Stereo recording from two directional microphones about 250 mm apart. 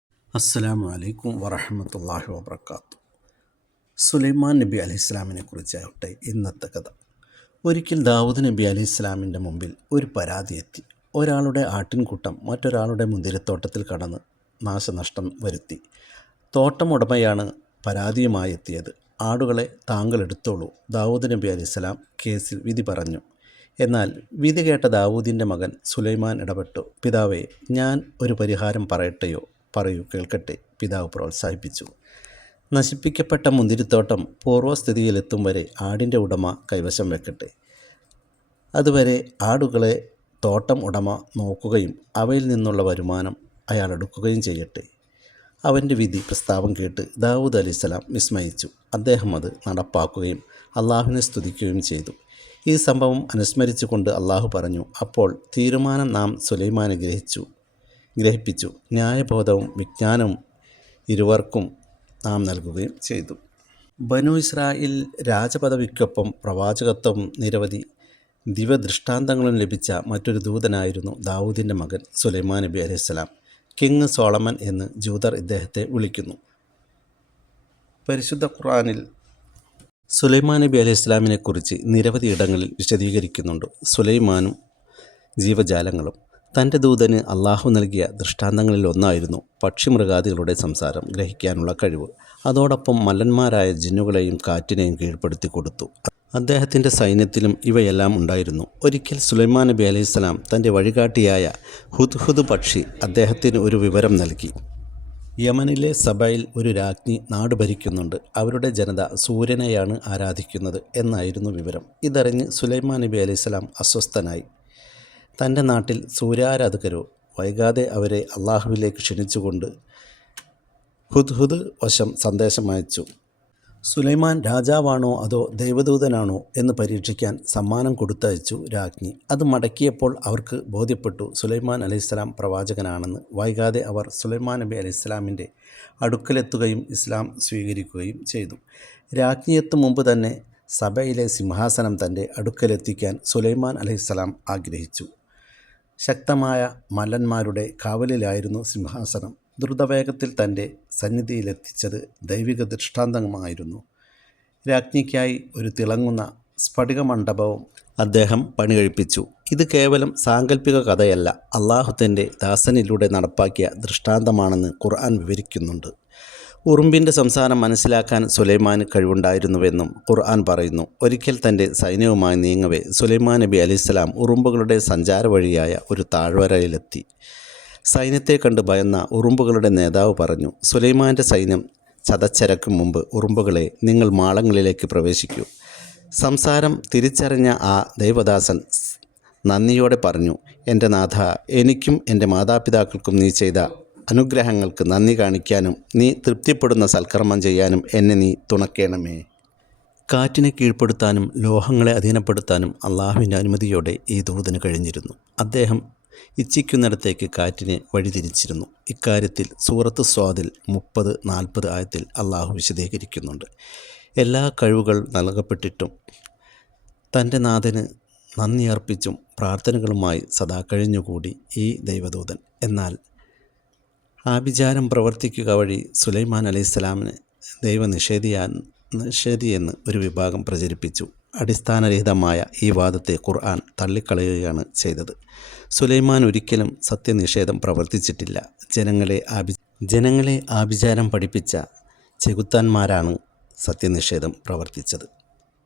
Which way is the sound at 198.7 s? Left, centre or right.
Centre.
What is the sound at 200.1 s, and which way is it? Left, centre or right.
Speech, left.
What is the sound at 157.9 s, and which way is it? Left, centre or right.
Speech, left.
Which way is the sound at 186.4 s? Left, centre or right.
Left.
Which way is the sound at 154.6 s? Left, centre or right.
Centre.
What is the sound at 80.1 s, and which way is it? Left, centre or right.
Speech, centre.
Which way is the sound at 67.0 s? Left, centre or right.
Centre.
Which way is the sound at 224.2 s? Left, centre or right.
Left.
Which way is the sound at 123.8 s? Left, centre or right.
Centre.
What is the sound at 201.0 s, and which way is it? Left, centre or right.
Speech, left.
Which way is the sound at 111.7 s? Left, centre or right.
Centre.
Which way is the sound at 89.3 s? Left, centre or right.
Left.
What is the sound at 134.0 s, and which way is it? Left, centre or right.
Speech, centre.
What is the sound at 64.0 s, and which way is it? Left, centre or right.
Speech, centre.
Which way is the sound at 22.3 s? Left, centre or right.
Centre.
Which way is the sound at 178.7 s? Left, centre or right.
Left.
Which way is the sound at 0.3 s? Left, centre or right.
Centre.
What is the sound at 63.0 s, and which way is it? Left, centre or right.
Speech, centre.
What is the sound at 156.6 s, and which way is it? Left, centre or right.
Speech, centre.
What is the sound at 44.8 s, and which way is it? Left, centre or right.
Speech, centre.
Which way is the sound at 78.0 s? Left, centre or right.
Centre.